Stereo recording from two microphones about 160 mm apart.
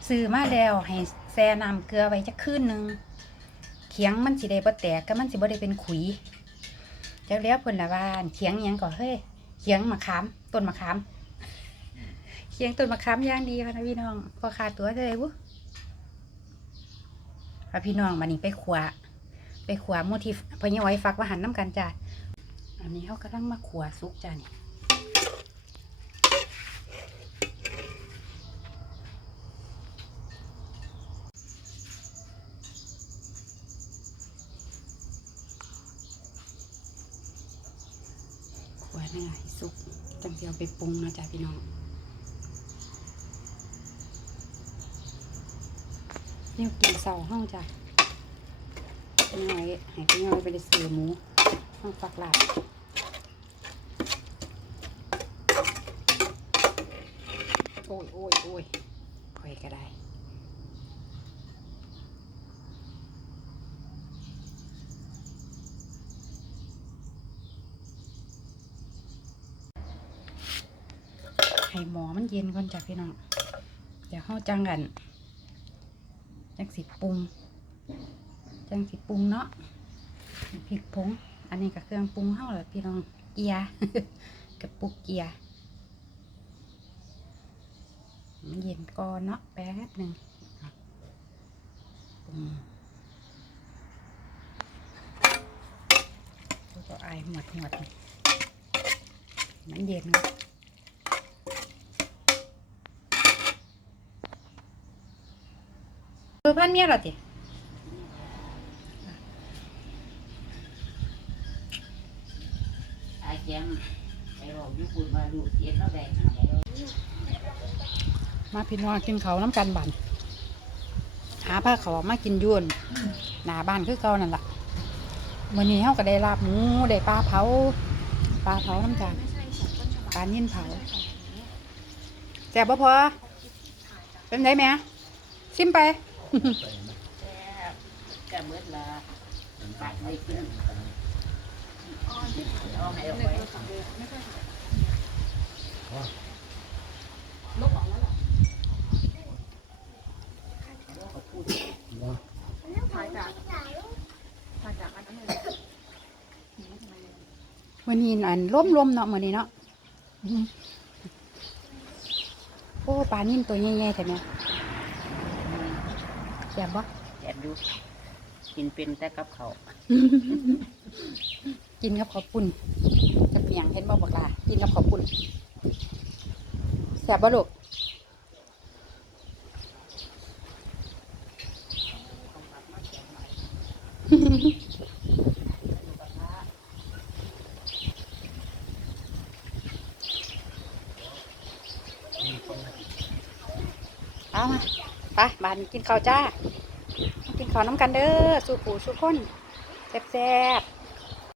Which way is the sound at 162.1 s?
40° right (ahead or behind).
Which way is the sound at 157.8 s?
25° right (ahead or behind).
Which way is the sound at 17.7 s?
5° left (ahead or behind).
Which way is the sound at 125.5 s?
15° right (ahead or behind).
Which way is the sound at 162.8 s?
15° right (ahead or behind).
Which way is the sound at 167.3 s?
15° right (ahead or behind).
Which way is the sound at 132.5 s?
15° right (ahead or behind).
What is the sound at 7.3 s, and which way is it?
A woman's voice, 5° right (ahead or behind).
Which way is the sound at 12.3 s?
5° right (ahead or behind).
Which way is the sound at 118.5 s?
15° right (ahead or behind).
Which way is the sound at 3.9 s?
Centre (ahead or behind).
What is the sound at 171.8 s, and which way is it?
Speech, 20° right (ahead or behind).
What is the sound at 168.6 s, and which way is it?
Speech, 5° right (ahead or behind).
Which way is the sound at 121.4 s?
15° right (ahead or behind).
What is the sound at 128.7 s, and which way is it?
Speech, 10° right (ahead or behind).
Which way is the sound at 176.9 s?
30° right (ahead or behind).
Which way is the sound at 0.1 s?
5° right (ahead or behind).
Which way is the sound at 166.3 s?
20° right (ahead or behind).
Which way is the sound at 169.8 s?
25° right (ahead or behind).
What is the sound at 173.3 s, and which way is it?
Speech, 25° right (ahead or behind).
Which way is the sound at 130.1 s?
10° right (ahead or behind).